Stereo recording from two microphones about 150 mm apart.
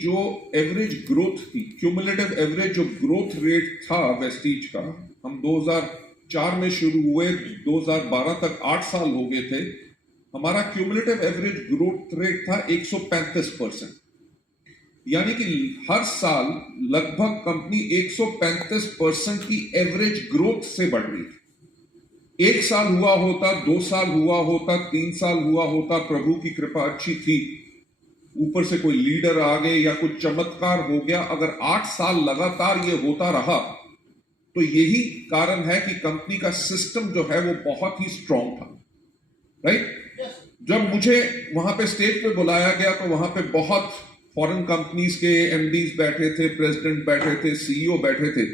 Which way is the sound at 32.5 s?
25° left (ahead or behind).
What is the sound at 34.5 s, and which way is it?
A man's voice, 30° left (ahead or behind).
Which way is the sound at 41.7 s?
30° left (ahead or behind).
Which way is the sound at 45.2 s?
10° left (ahead or behind).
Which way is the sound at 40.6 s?
30° left (ahead or behind).